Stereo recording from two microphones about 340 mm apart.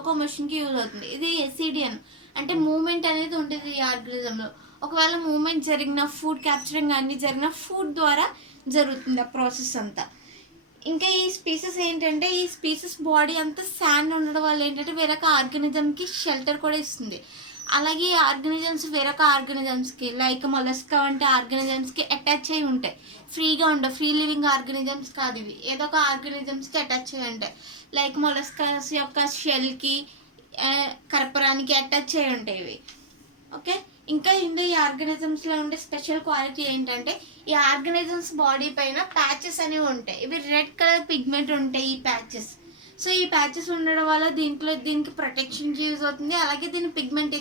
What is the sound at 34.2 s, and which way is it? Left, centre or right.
A woman's voice, centre.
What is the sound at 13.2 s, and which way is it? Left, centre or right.
A woman's voice, centre.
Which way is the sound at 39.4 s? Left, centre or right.
Right.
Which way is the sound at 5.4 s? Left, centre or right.
Centre.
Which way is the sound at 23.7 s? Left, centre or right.
Centre.